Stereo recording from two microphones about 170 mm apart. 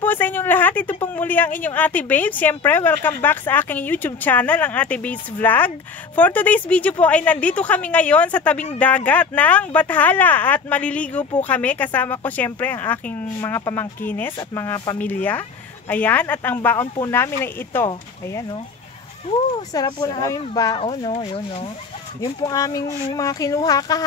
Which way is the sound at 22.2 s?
20° left (ahead or behind).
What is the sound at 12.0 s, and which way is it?
Speech, 10° left (ahead or behind).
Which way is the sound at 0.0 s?
10° left (ahead or behind).